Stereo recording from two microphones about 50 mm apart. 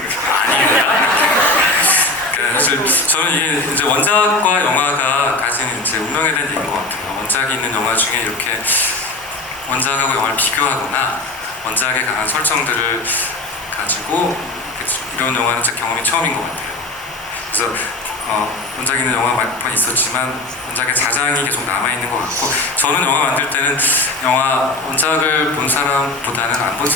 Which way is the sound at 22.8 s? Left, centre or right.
Left.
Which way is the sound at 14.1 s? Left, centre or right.
Left.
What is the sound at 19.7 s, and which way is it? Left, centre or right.
Speech, left.